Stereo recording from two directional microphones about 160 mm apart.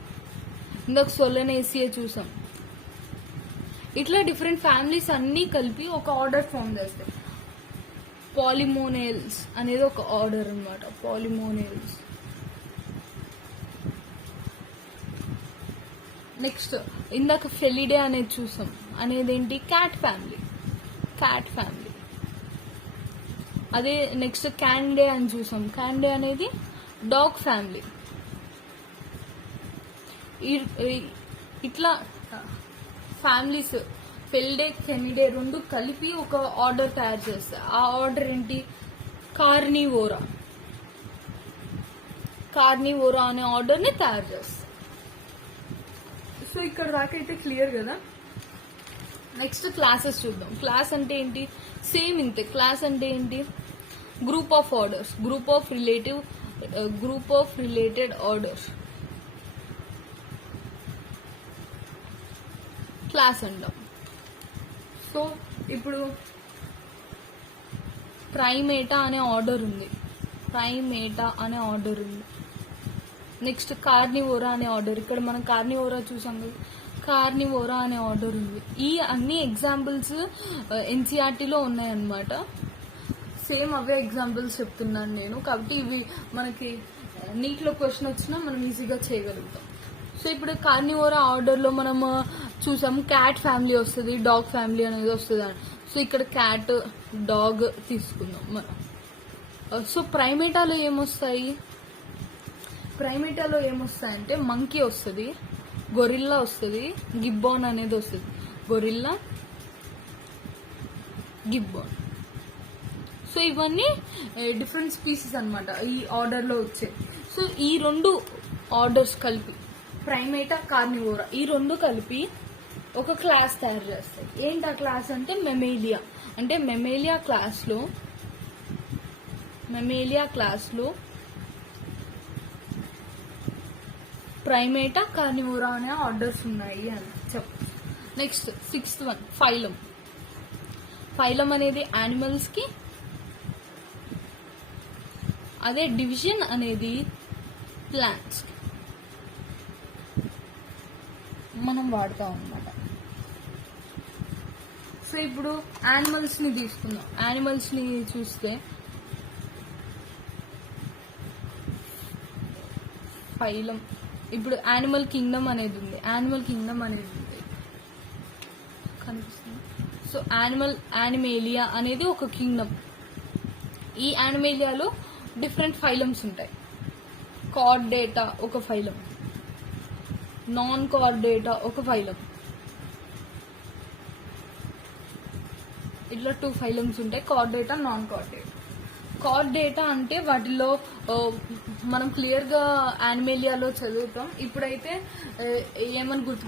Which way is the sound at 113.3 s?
35° left (ahead or behind).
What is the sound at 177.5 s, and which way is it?
A woman's voice, 35° left (ahead or behind).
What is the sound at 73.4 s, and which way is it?
A woman's voice, 35° left (ahead or behind).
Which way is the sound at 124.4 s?
15° left (ahead or behind).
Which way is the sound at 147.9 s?
35° left (ahead or behind).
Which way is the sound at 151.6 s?
30° left (ahead or behind).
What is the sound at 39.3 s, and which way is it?
A woman's voice, 40° left (ahead or behind).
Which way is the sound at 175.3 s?
35° left (ahead or behind).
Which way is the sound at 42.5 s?
35° left (ahead or behind).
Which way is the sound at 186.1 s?
40° left (ahead or behind).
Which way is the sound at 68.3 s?
30° left (ahead or behind).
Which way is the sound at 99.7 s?
35° left (ahead or behind).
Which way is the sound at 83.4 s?
20° left (ahead or behind).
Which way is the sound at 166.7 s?
15° left (ahead or behind).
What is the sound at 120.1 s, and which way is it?
A woman's voice, 15° left (ahead or behind).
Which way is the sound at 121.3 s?
40° left (ahead or behind).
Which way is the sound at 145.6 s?
35° left (ahead or behind).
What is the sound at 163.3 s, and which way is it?
A woman's voice, 35° left (ahead or behind).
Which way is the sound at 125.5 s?
45° left (ahead or behind).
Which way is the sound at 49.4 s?
25° left (ahead or behind).